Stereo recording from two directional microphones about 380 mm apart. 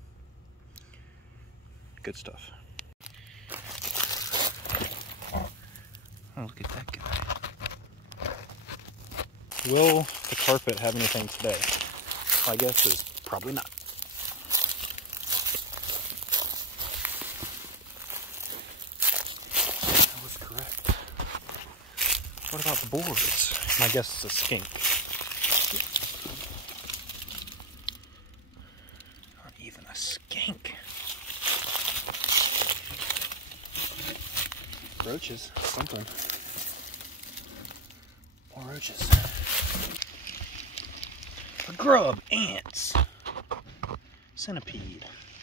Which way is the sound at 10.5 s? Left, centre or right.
Centre.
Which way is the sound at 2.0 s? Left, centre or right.
Centre.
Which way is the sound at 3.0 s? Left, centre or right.
Centre.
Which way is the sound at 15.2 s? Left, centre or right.
Centre.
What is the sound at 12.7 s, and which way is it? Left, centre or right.
Speech, centre.